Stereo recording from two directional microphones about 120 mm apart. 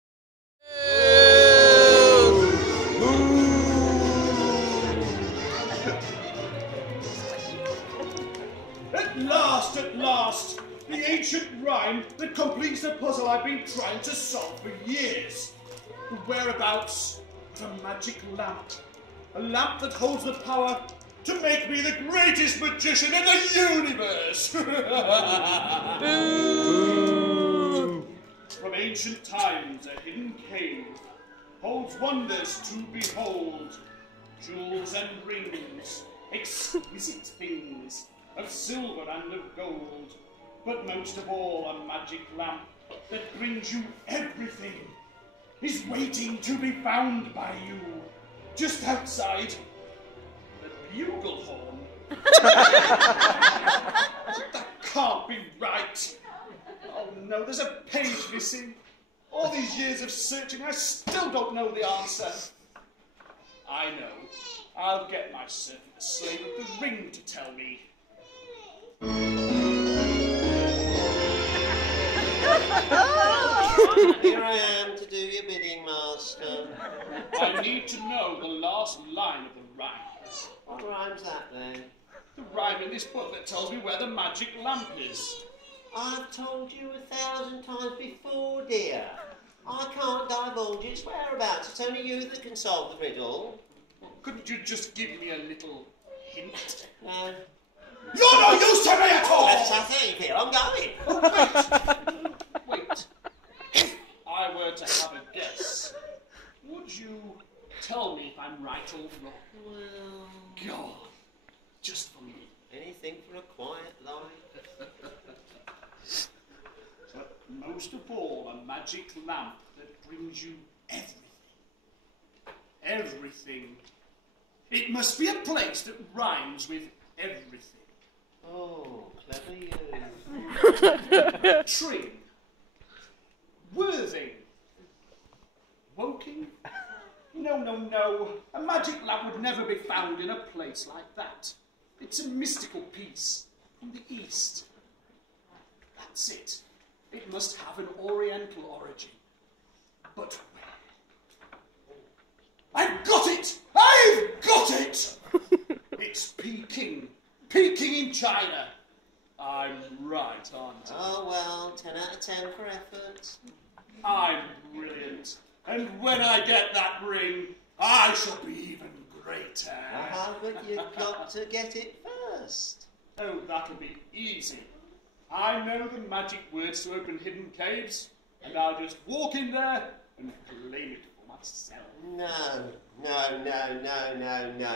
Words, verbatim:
At last, at last, the ancient rhyme that completes the puzzle I've been trying to solve for years. The whereabouts of a magic lamp. A lamp that holds the power to make me the greatest magician in the universe! From ancient times, a hidden cave holds wonders to behold. Jewels and rings, exquisite things, of silver and of gold. But most of all, a magic lamp that brings you everything is waiting to be found by you, just outside the bugle horn. That can't be right. Oh no, there's a page missing. All these years of searching, I still don't know the answer. I know. I'll get my servant slave of the ring to tell me. Here I am to do your bidding, Master. I need to know the last line of the rhyme. What rhyme's that, then? The rhyme in this book that tells me where the magic lamp is. I've told you a thousand times before, dear. I can't divulge its whereabouts. It's only you that can solve the riddle. Couldn't you just give me a little hint? No. You're no use to me at all! Let's have it here. I'm going. Oh, wait. Wait. If I were to have a guess, would you tell me if I'm right or wrong? Well... Go on. Just for me. Anything for a quiet life. But most of all, a magic lamp that brings you everything. Everything. It must be a place that rhymes with everything. Oh, clever you. Tree. Worthing. Woking. No, no, no. A magic lamp would never be found in a place like that. It's a mystical piece from the East. That's it. It must have an Oriental origin. But where? I've got it! I've got it! It's Peking. Peking in China. I'm right, aren't I? Oh, well, ten out of ten for effort. I'm brilliant. And when I get that ring, I shall be even greater. Ah, but you've got to get it first. Oh, that'll be easy. I know the magic words to open hidden caves, and I'll just walk in there and claim it for myself. No, no, no, no, no, no.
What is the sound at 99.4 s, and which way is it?
Speech, 35° left (ahead or behind).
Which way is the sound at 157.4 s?
35° left (ahead or behind).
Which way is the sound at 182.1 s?
40° left (ahead or behind).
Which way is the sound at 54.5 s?
35° left (ahead or behind).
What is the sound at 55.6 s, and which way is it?
A man's voice, 30° left (ahead or behind).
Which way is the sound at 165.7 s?
30° left (ahead or behind).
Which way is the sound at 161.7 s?
35° left (ahead or behind).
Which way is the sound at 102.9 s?
Centre (ahead or behind).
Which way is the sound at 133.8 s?
35° left (ahead or behind).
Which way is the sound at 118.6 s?
30° left (ahead or behind).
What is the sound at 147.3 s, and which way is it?
Speech, 30° left (ahead or behind).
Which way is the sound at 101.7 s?
15° left (ahead or behind).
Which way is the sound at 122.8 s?
40° left (ahead or behind).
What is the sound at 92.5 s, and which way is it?
Speech, 30° left (ahead or behind).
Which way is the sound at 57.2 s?
35° left (ahead or behind).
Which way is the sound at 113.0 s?
30° left (ahead or behind).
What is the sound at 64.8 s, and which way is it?
A man's voice, 35° left (ahead or behind).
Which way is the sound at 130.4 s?
5° right (ahead or behind).